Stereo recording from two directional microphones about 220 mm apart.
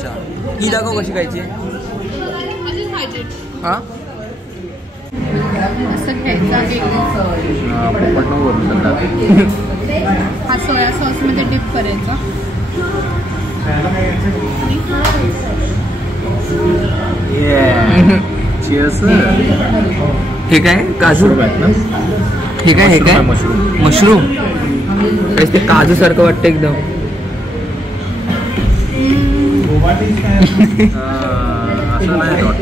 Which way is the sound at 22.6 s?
20° right (ahead or behind).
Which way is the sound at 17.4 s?
10° left (ahead or behind).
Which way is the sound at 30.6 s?
10° right (ahead or behind).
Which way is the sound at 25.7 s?
5° right (ahead or behind).